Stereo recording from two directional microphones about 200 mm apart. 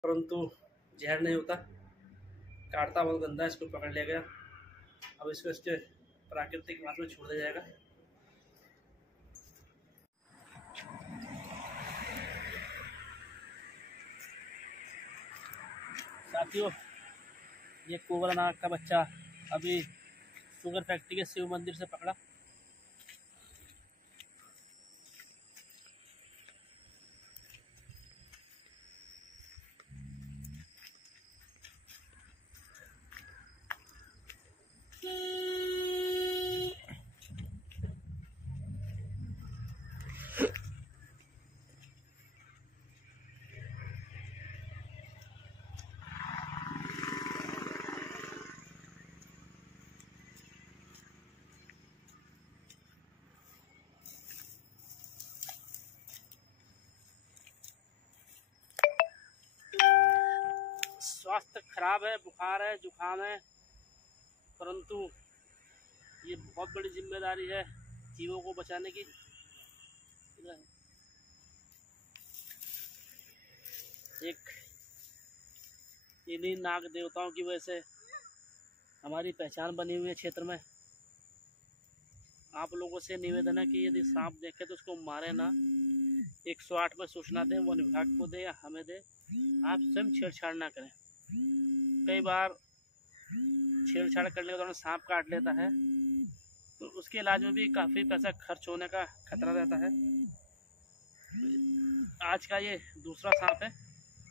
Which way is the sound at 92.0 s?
5° right (ahead or behind).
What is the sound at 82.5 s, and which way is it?
Speech, 5° right (ahead or behind).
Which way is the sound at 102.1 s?
5° right (ahead or behind).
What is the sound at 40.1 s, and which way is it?
Dog, 10° right (ahead or behind).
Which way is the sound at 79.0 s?
10° right (ahead or behind).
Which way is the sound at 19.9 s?
50° right (ahead or behind).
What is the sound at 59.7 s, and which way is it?
Doorbell, 40° left (ahead or behind).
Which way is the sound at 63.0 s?
10° right (ahead or behind).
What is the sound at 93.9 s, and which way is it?
Speech, 5° right (ahead or behind).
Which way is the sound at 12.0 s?
55° right (ahead or behind).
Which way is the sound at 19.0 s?
50° right (ahead or behind).